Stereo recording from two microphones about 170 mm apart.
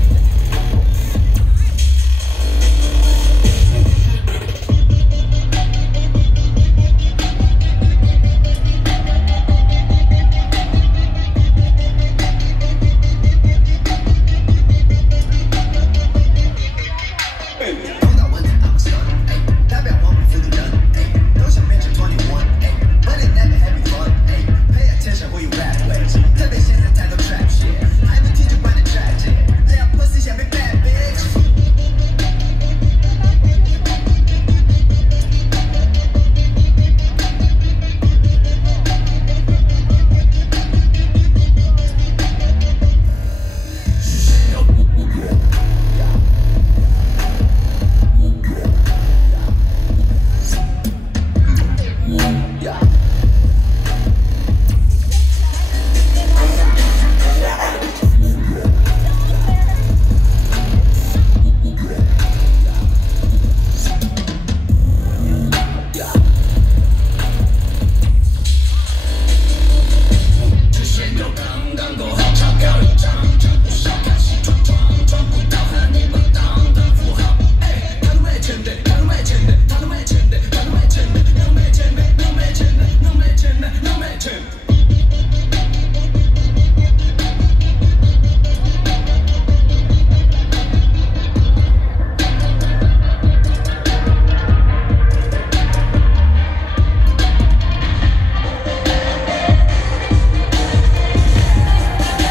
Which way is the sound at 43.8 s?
20° right (ahead or behind).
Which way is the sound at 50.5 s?
20° right (ahead or behind).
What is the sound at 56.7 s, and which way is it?
Music, 20° right (ahead or behind).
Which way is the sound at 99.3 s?
15° right (ahead or behind).